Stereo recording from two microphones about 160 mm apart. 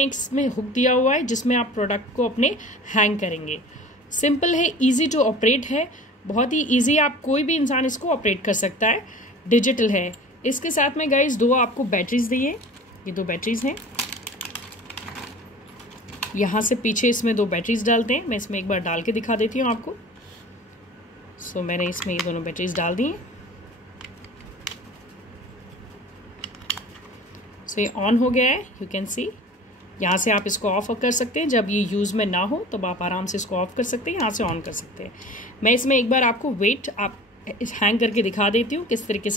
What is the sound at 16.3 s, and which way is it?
A woman's voice, 55° left (ahead or behind).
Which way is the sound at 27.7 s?
50° left (ahead or behind).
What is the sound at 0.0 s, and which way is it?
A woman's voice, 50° left (ahead or behind).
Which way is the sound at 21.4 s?
55° left (ahead or behind).